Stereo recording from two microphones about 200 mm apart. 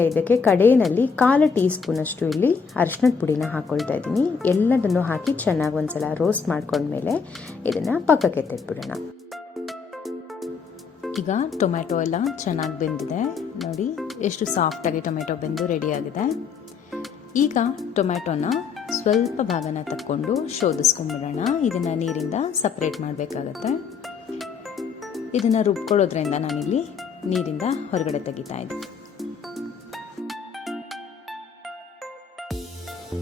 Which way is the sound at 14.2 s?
35° left (ahead or behind).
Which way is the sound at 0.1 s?
10° left (ahead or behind).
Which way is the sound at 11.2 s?
35° left (ahead or behind).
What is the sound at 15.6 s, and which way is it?
Speech, 40° left (ahead or behind).